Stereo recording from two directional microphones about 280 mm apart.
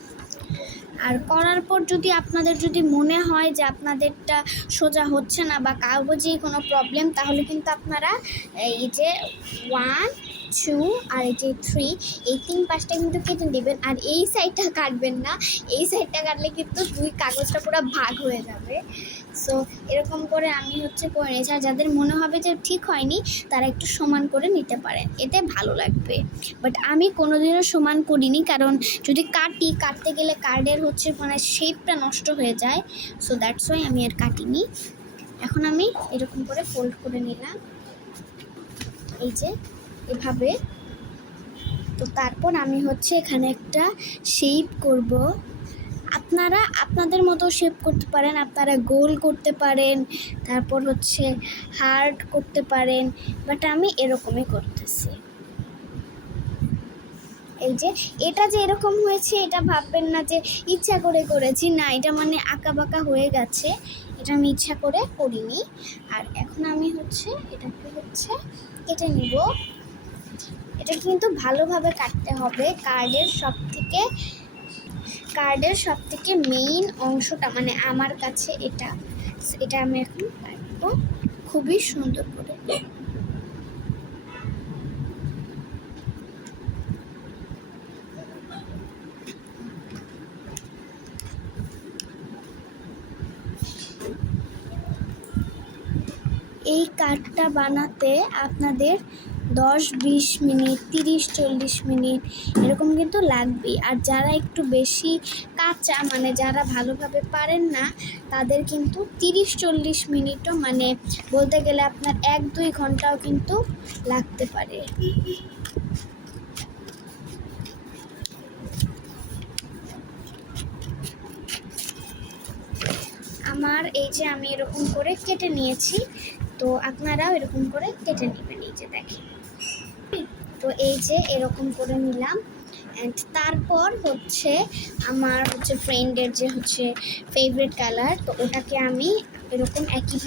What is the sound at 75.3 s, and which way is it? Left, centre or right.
A child's voice, centre.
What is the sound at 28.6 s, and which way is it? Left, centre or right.
A woman's voice, right.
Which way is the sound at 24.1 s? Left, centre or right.
Right.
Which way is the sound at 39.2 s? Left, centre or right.
Centre.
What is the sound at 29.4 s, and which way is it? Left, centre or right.
A child's voice, right.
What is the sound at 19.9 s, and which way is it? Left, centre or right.
A child's voice, centre.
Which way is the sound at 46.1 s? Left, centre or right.
Right.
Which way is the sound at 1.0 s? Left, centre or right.
Right.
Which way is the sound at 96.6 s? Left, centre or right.
Right.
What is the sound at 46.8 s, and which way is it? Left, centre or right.
Speech, right.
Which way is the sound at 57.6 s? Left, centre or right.
Centre.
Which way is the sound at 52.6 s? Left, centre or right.
Centre.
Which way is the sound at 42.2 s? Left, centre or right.
Centre.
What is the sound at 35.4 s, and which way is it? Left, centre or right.
Speech, right.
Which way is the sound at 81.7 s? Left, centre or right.
Right.